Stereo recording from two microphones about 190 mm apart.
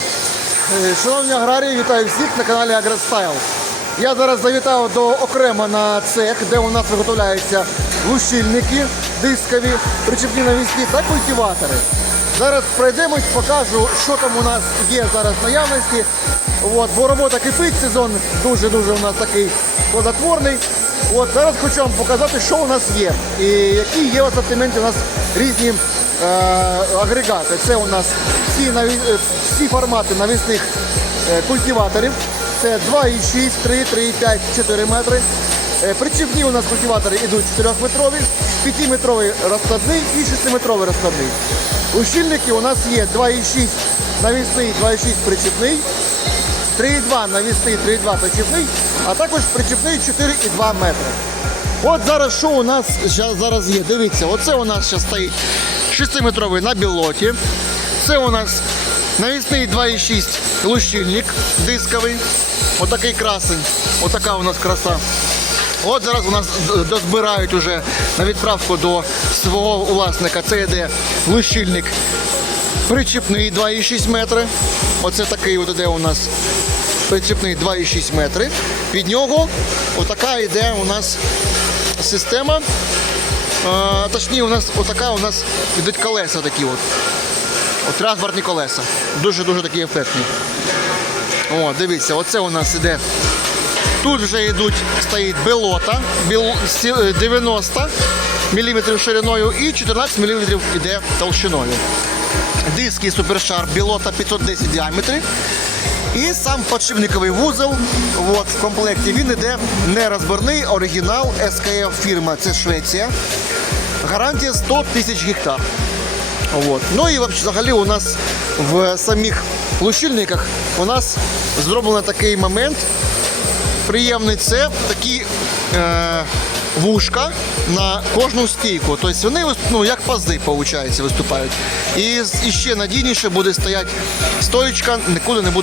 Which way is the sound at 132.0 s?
Centre (ahead or behind).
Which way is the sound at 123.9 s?
Centre (ahead or behind).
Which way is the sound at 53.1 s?
55° left (ahead or behind).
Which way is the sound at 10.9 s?
15° right (ahead or behind).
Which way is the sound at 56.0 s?
Centre (ahead or behind).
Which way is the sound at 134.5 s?
Centre (ahead or behind).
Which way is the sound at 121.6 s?
10° right (ahead or behind).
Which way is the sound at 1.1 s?
15° right (ahead or behind).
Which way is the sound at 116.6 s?
Centre (ahead or behind).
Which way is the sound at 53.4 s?
35° left (ahead or behind).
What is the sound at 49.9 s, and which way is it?
Speech, 15° right (ahead or behind).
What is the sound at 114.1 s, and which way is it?
Speech, 10° left (ahead or behind).